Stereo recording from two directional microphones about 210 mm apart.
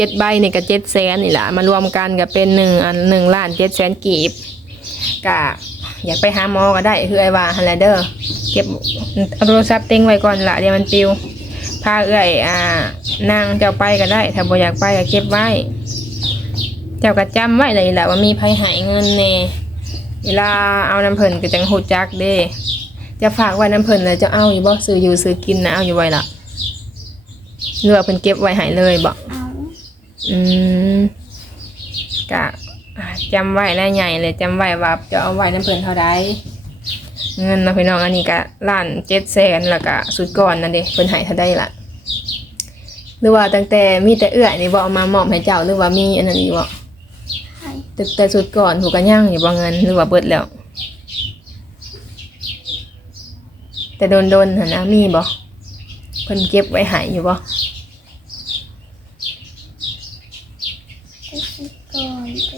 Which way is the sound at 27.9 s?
5° right (ahead or behind).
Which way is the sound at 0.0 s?
5° right (ahead or behind).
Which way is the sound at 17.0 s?
5° left (ahead or behind).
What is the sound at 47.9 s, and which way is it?
Speech, 20° left (ahead or behind).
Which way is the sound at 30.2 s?
15° right (ahead or behind).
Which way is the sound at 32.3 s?
10° left (ahead or behind).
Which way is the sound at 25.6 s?
Centre (ahead or behind).